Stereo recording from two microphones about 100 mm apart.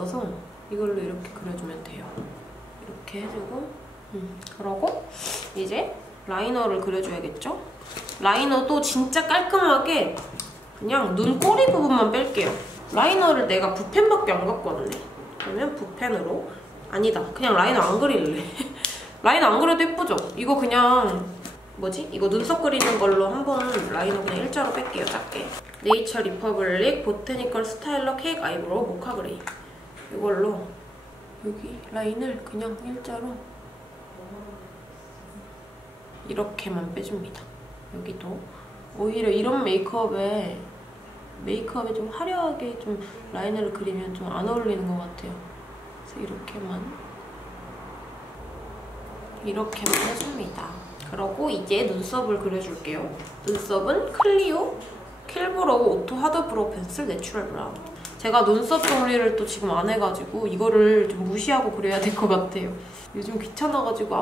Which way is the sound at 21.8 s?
5° left (ahead or behind).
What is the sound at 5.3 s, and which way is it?
Speech, centre (ahead or behind).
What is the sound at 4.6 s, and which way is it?
A woman's voice, 15° left (ahead or behind).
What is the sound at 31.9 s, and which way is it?
A woman's voice, centre (ahead or behind).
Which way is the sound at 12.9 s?
15° left (ahead or behind).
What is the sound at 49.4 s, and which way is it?
Speech, centre (ahead or behind).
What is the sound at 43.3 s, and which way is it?
Speech, 5° left (ahead or behind).